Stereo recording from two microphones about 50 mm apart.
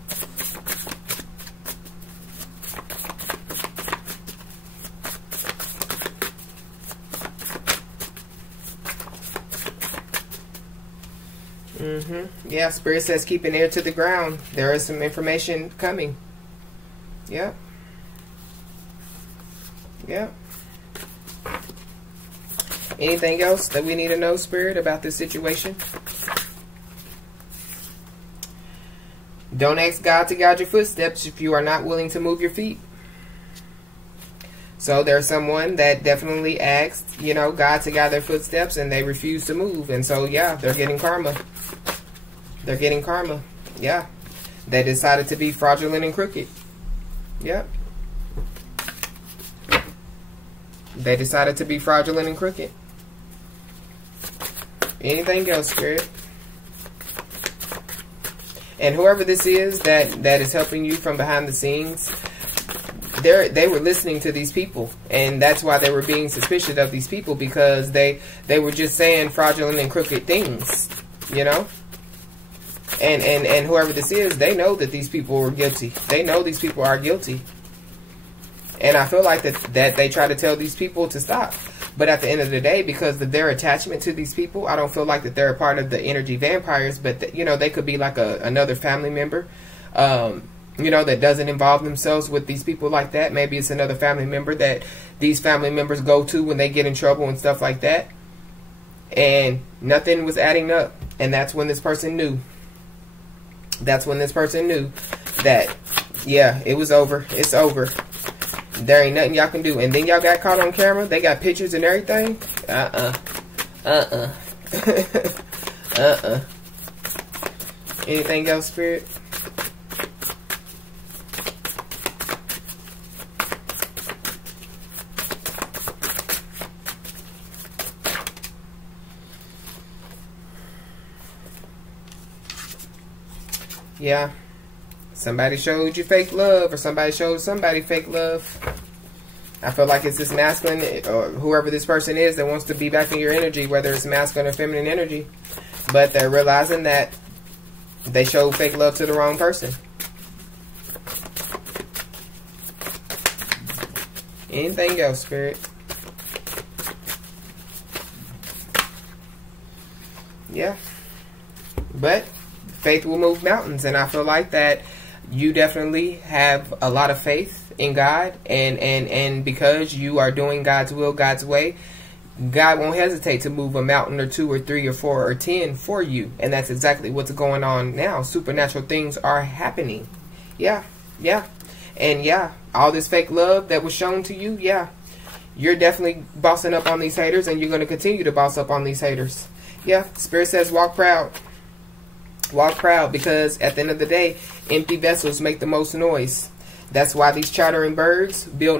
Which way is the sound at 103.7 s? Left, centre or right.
Right.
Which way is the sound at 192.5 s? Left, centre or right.
Right.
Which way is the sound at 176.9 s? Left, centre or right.
Right.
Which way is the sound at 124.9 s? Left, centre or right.
Right.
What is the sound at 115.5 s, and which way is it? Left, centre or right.
Shuffling cards, right.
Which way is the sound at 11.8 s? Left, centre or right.
Centre.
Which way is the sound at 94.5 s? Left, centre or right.
Right.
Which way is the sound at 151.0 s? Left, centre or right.
Right.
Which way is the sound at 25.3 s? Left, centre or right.
Right.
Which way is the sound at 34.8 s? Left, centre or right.
Right.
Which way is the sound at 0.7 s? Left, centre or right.
Right.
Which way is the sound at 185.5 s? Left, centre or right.
Right.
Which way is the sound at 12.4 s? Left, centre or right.
Right.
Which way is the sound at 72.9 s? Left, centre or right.
Right.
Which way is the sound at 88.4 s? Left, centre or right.
Right.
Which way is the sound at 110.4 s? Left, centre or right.
Right.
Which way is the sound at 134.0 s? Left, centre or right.
Right.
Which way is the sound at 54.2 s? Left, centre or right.
Right.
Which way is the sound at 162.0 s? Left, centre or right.
Right.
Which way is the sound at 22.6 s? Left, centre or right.
Right.